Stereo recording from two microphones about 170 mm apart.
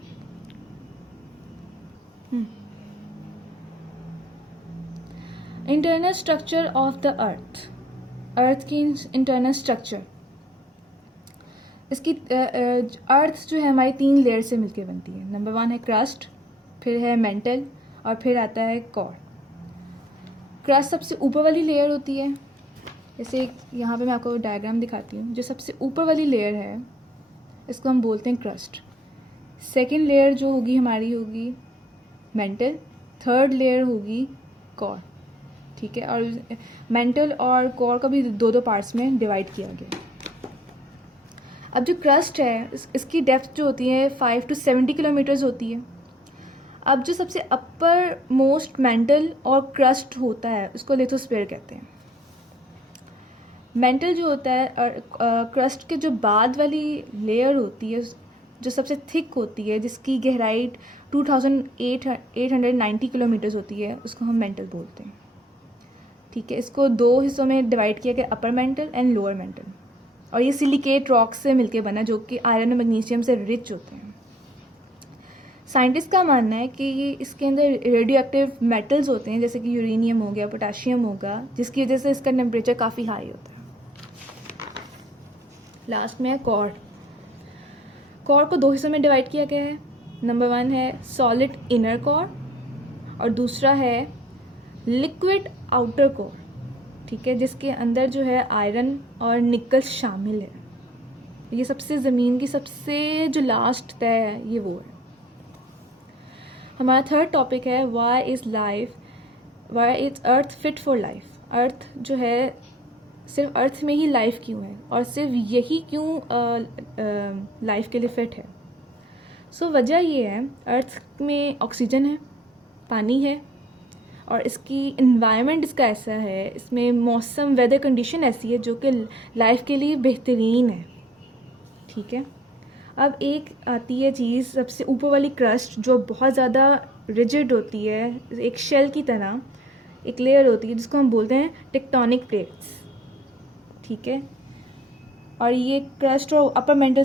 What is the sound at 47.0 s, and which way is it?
A woman's voice, 50° right (ahead or behind).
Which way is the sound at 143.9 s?
40° right (ahead or behind).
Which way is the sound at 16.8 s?
25° right (ahead or behind).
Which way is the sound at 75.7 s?
50° right (ahead or behind).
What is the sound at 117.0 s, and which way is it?
A woman's voice, 35° right (ahead or behind).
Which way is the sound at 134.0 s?
90° right.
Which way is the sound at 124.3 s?
35° right (ahead or behind).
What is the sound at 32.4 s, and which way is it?
A woman's voice, 25° right (ahead or behind).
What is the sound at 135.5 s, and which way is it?
A woman's voice, 45° right (ahead or behind).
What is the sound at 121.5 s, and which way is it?
A woman's voice, 35° right (ahead or behind).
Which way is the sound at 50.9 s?
60° right (ahead or behind).